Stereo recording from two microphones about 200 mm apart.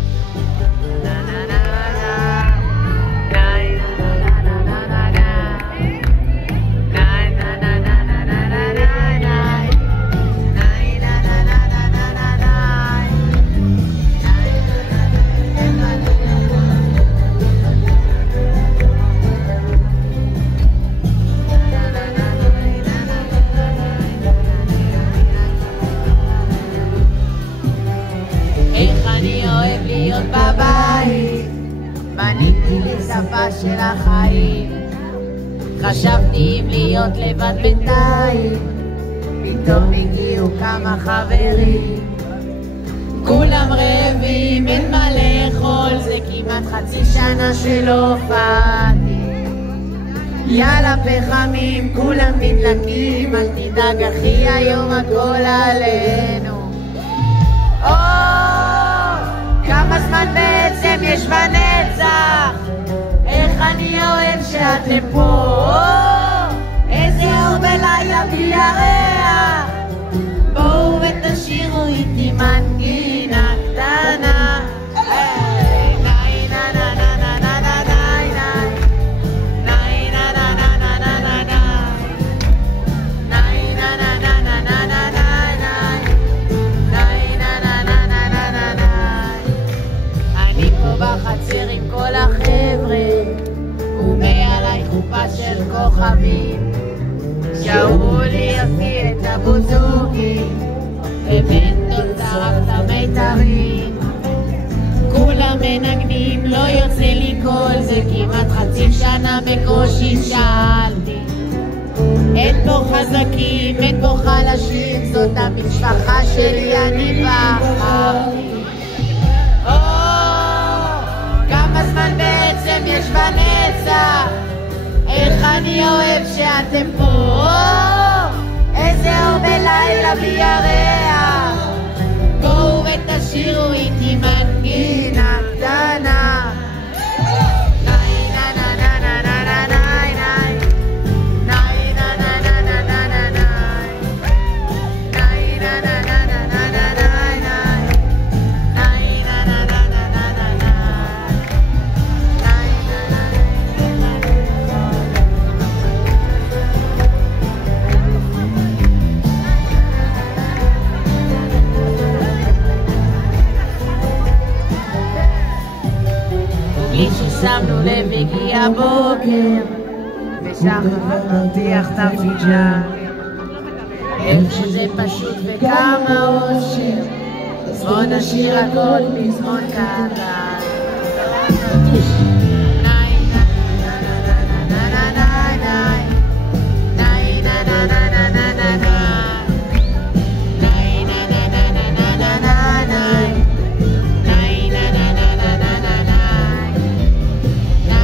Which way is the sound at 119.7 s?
30° left (ahead or behind).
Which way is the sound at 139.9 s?
15° right (ahead or behind).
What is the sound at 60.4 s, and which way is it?
Music, 15° right (ahead or behind).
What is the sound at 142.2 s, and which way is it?
Music, 15° right (ahead or behind).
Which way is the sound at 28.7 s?
25° left (ahead or behind).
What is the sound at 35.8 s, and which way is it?
Music, 20° left (ahead or behind).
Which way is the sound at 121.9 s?
5° left (ahead or behind).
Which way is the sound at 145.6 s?
15° right (ahead or behind).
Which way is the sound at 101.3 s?
25° left (ahead or behind).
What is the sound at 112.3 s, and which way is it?
Music, 30° left (ahead or behind).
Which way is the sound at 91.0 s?
20° right (ahead or behind).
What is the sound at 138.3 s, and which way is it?
Music, 20° left (ahead or behind).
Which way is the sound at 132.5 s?
25° left (ahead or behind).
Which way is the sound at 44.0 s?
25° left (ahead or behind).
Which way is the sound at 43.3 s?
20° left (ahead or behind).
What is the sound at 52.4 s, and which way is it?
Music, 15° right (ahead or behind).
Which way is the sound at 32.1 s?
15° left (ahead or behind).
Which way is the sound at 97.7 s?
5° left (ahead or behind).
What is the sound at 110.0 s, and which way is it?
Music, 25° left (ahead or behind).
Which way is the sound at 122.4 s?
20° left (ahead or behind).